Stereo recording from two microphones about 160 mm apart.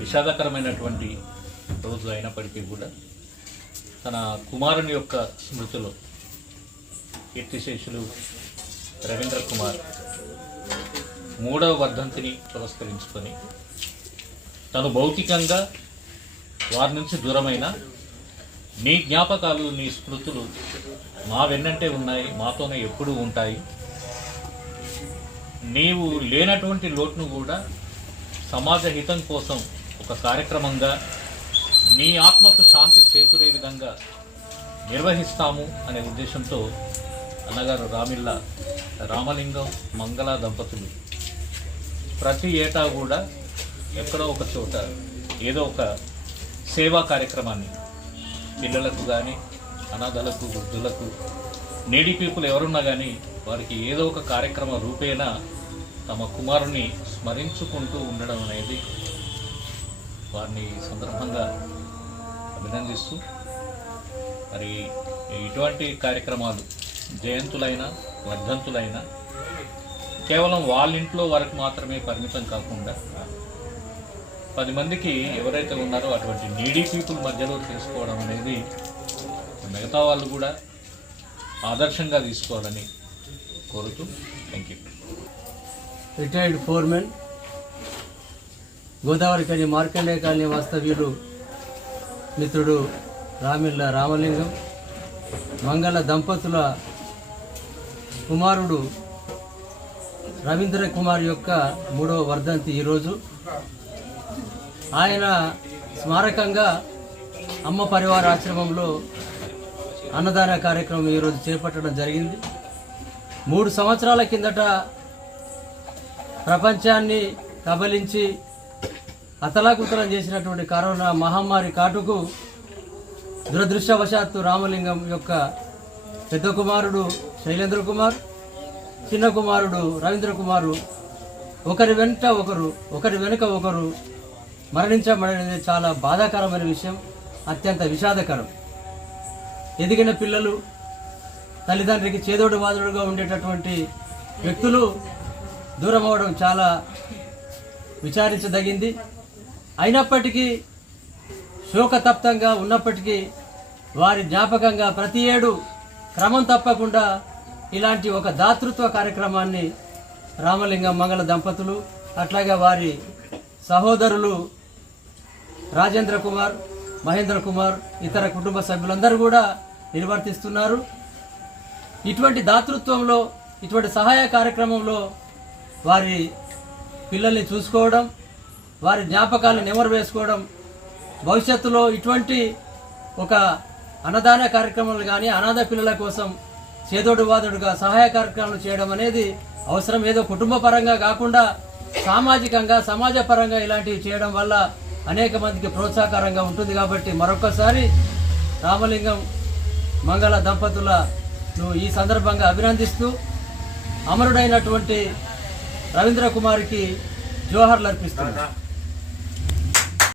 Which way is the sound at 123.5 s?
25° right (ahead or behind).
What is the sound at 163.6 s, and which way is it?
A man's voice, 30° right (ahead or behind).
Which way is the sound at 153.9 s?
35° right (ahead or behind).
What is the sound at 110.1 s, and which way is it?
A man's voice, 20° right (ahead or behind).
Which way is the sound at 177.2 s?
30° right (ahead or behind).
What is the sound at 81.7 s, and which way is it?
A man's voice, 35° right (ahead or behind).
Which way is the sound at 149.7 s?
30° right (ahead or behind).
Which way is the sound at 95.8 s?
25° right (ahead or behind).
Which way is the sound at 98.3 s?
20° right (ahead or behind).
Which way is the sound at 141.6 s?
30° right (ahead or behind).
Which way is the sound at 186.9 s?
35° right (ahead or behind).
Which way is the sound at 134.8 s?
25° right (ahead or behind).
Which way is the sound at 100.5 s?
20° right (ahead or behind).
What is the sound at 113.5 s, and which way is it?
A man's voice, 20° right (ahead or behind).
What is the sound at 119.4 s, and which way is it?
Speech, 25° right (ahead or behind).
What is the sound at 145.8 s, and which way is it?
A man's voice, 30° right (ahead or behind).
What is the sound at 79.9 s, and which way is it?
A man's voice, 30° right (ahead or behind).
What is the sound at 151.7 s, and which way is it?
A man's voice, 30° right (ahead or behind).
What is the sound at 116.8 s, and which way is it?
Speech, 20° right (ahead or behind).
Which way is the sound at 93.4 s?
20° right (ahead or behind).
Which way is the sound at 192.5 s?
30° right (ahead or behind).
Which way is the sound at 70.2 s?
35° right (ahead or behind).